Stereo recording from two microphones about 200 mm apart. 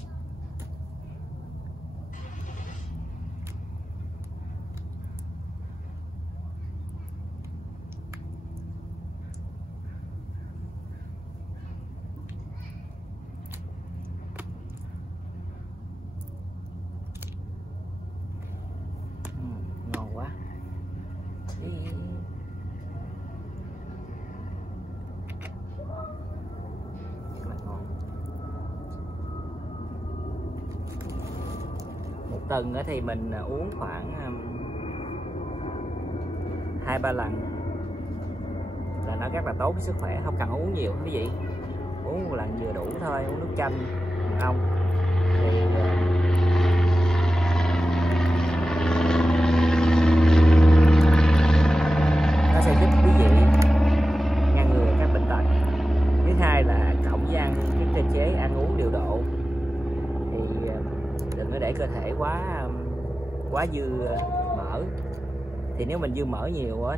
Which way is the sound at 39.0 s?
15° right (ahead or behind).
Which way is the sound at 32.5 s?
15° right (ahead or behind).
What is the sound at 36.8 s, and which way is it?
Speech, 10° right (ahead or behind).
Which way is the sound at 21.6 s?
15° right (ahead or behind).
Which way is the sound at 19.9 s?
10° right (ahead or behind).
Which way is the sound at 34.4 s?
30° left (ahead or behind).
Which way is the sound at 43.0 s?
15° right (ahead or behind).